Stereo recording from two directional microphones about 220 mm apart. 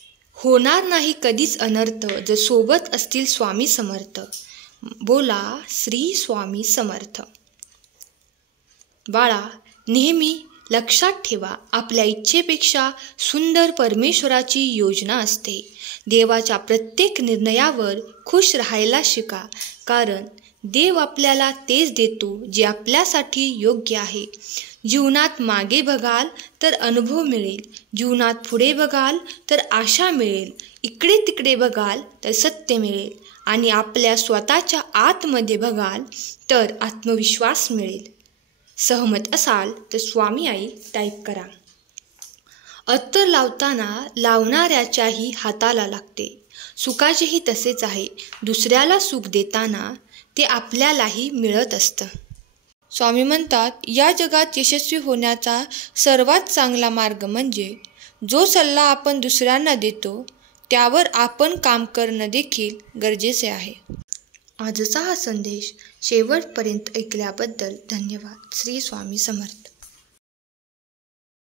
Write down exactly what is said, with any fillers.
होणार नाही कधीच अनर्थ, जर सोबत असतील स्वामी समर्थ. बोला श्री स्वामी समर्थ. बाळा, नेहमी लक्षात ठेवा, आपल्या इच्छेपेक्षा सुंदर परमेश्वराची योजना असते. देवाच्या प्रत्येक निर्णयावर खुश राहायला शिका, कारण देव आपल्याला तेच देतो जे आपल्यासाठी योग्य आहे. जीवनात मागे बघाल तर अनुभव मिळेल, जीवनात पुढे बघाल तर आशा मिळेल, इकडे तिकडे बघाल तर सत्य मिळेल आणि आपल्या स्वतःच्या आतमध्ये बघाल तर आत्मविश्वास मिळेल. सहमत असाल तर स्वामी आई टाईप करा. अत्तर लावताना लावणाऱ्याच्याही हाताला लागते. सुखाचेही तसेच आहे. दुसऱ्याला सुख देताना ते आपल्यालाही मिळत असतं. स्वामी म्हणतात, या जगात यशस्वी होण्याचा सर्वात चांगला मार्ग म्हणजे जो सल्ला आपण दुसऱ्यांना देतो त्यावर आपण काम करणं देखील गरजेचे आहे. आजचा हा संदेश शेवटपर्यंत ऐकल्याबद्दल धन्यवाद. श्री स्वामी समर्थ.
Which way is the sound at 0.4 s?
50° right (ahead or behind).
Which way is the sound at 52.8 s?
35° right (ahead or behind).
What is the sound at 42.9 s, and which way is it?
A woman's voice, 50° right (ahead or behind).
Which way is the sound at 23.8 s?
50° right (ahead or behind).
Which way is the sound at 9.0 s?
50° right (ahead or behind).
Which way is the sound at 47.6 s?
50° right (ahead or behind).